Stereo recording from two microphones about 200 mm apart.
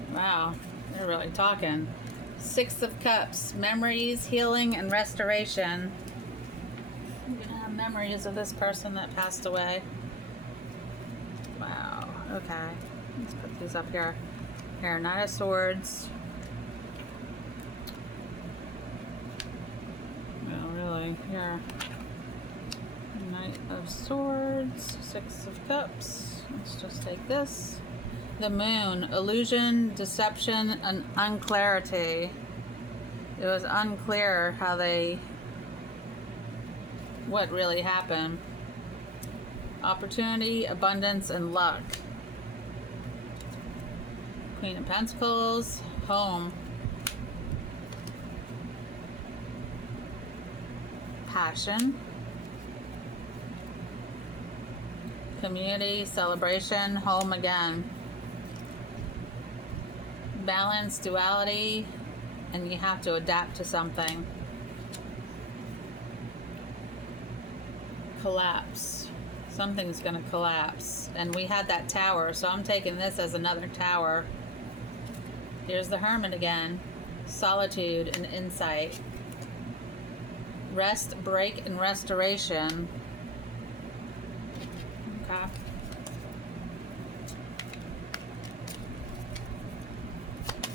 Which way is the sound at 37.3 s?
25° left (ahead or behind).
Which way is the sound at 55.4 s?
25° left (ahead or behind).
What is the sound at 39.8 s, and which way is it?
Speech, 25° left (ahead or behind).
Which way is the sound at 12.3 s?
15° left (ahead or behind).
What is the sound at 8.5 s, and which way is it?
A woman's voice, 25° left (ahead or behind).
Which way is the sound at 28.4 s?
25° left (ahead or behind).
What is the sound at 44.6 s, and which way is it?
Speech, 30° left (ahead or behind).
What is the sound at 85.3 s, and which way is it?
A woman's voice, 30° left (ahead or behind).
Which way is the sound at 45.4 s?
30° left (ahead or behind).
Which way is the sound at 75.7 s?
30° left (ahead or behind).